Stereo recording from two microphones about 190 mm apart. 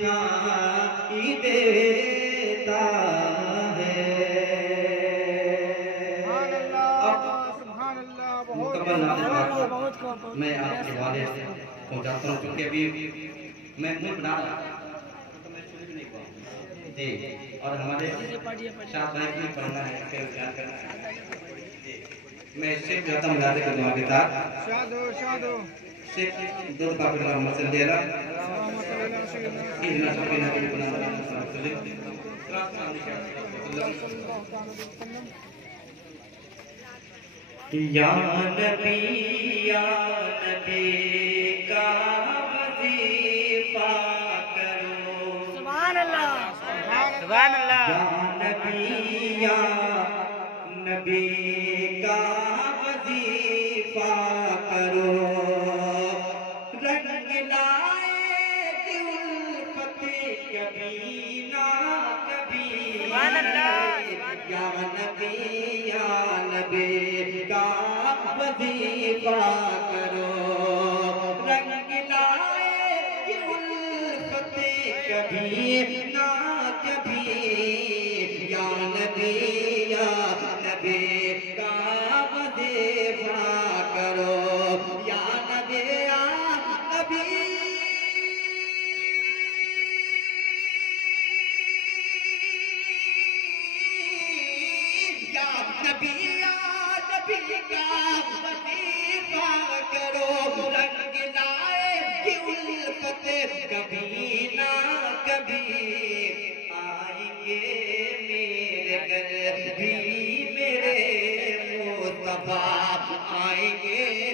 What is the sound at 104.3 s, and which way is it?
Mantra, 60° right (ahead or behind).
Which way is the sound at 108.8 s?
60° right (ahead or behind).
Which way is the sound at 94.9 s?
60° right (ahead or behind).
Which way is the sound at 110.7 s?
55° right (ahead or behind).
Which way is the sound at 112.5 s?
55° right (ahead or behind).